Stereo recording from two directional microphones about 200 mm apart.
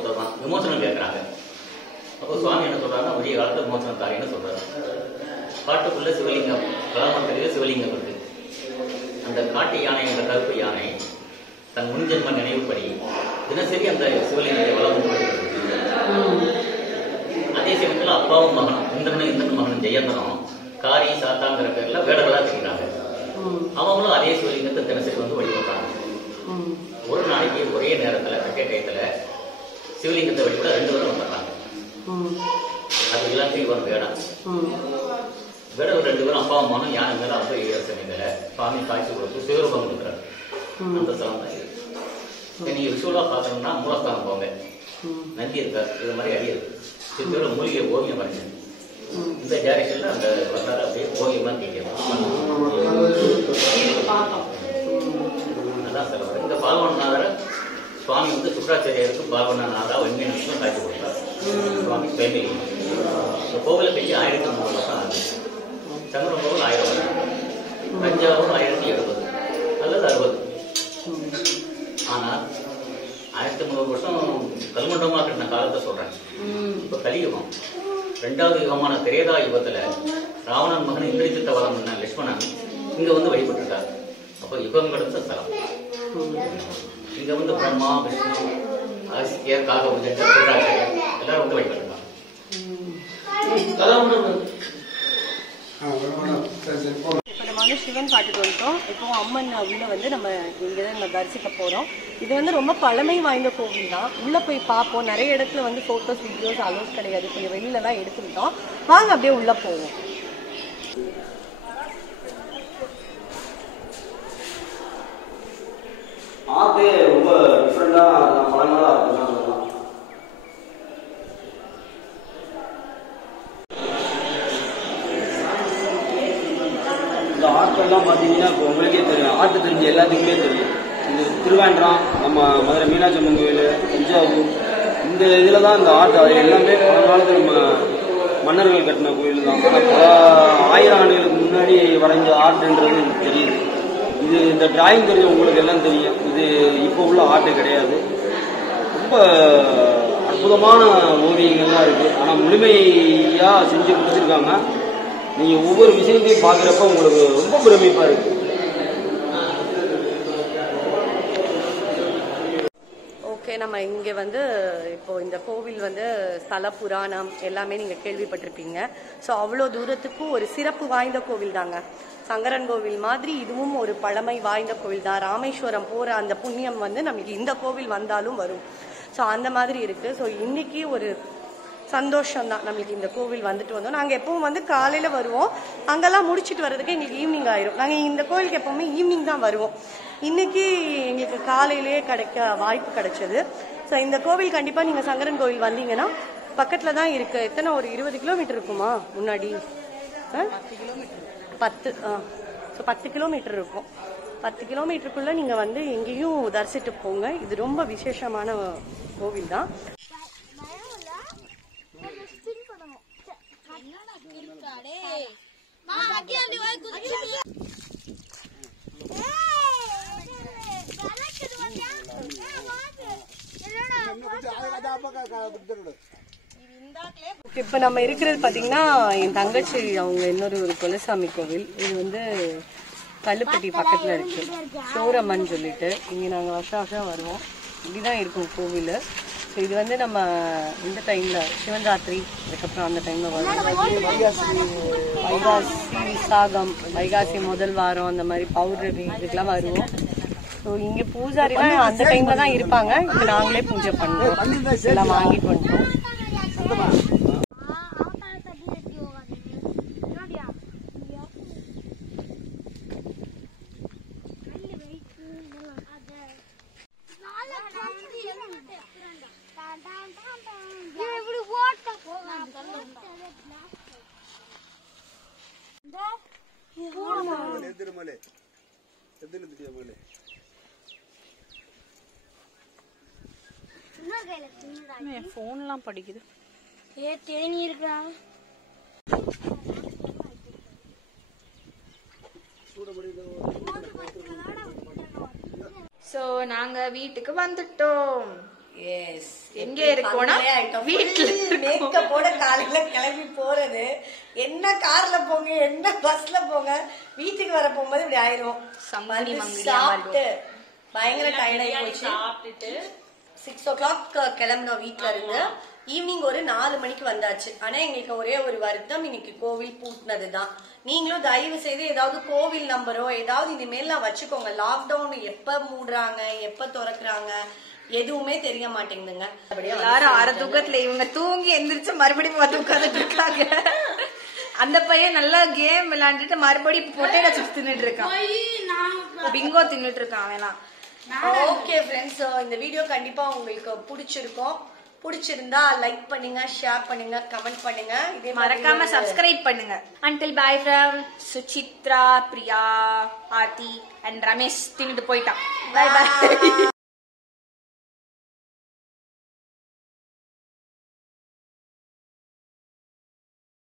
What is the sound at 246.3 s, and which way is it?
A woman's voice, centre (ahead or behind).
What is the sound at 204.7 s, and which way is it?
A woman's voice, 5° right (ahead or behind).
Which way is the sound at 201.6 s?
Centre (ahead or behind).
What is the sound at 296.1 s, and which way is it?
A woman's voice, 5° right (ahead or behind).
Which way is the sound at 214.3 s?
25° left (ahead or behind).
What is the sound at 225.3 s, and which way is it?
Speech, 35° left (ahead or behind).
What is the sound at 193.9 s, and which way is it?
A woman's voice, 10° right (ahead or behind).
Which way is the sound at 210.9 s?
15° left (ahead or behind).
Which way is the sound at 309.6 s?
20° left (ahead or behind).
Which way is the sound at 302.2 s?
20° left (ahead or behind).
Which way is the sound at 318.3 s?
20° left (ahead or behind).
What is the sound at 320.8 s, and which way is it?
A woman's voice, 25° left (ahead or behind).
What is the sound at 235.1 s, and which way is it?
A woman's voice, centre (ahead or behind).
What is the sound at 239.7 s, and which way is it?
A woman's voice, centre (ahead or behind).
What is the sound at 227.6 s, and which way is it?
A woman's voice, 5° left (ahead or behind).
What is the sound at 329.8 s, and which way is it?
A woman's voice, 10° right (ahead or behind).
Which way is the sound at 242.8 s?
Centre (ahead or behind).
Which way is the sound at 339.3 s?
10° right (ahead or behind).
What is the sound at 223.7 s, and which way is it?
Children playing, 40° right (ahead or behind).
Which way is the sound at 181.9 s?
Centre (ahead or behind).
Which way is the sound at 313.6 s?
20° left (ahead or behind).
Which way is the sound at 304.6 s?
20° left (ahead or behind).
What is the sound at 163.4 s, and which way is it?
Speech, centre (ahead or behind).